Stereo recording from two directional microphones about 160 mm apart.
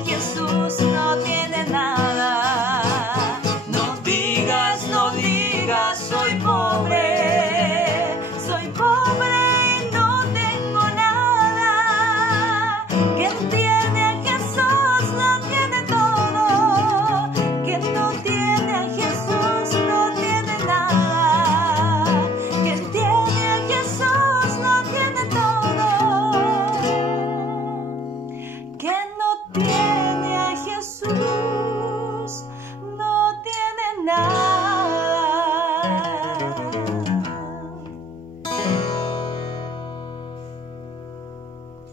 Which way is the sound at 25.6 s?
25° left (ahead or behind).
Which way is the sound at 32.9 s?
15° right (ahead or behind).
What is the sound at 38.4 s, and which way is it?
Music, 30° left (ahead or behind).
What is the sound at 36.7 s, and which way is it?
Music, 30° left (ahead or behind).